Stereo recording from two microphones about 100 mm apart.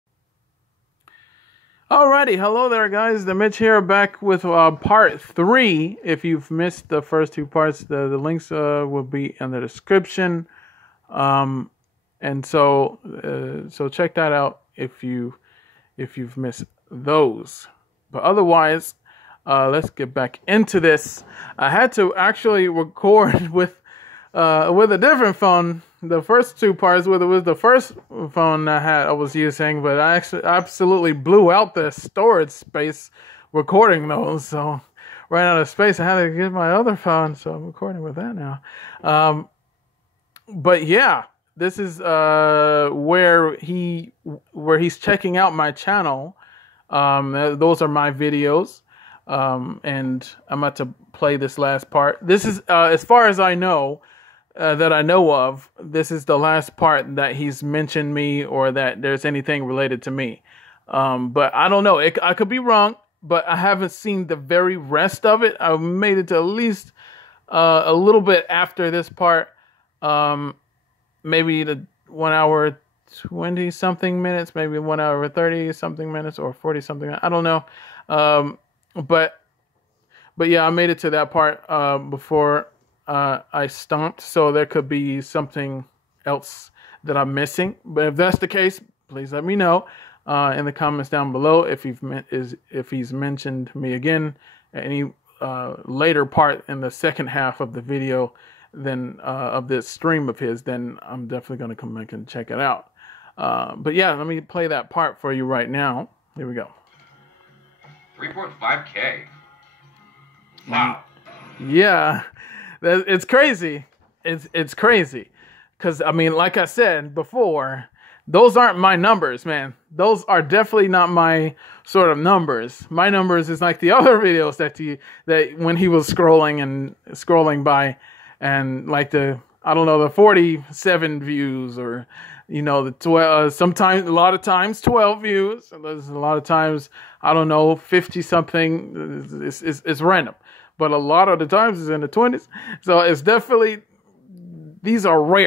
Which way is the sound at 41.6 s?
30° left (ahead or behind).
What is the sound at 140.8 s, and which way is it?
Speech, 25° left (ahead or behind).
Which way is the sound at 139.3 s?
30° left (ahead or behind).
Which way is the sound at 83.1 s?
40° left (ahead or behind).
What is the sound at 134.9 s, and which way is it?
Speech, 20° left (ahead or behind).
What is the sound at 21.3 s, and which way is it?
Speech, 25° left (ahead or behind).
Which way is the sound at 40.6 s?
35° left (ahead or behind).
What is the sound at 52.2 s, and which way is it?
Speech, 15° left (ahead or behind).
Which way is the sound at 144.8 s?
30° left (ahead or behind).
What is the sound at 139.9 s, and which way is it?
Speech, 15° left (ahead or behind).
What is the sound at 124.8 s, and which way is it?
Speech, 25° left (ahead or behind).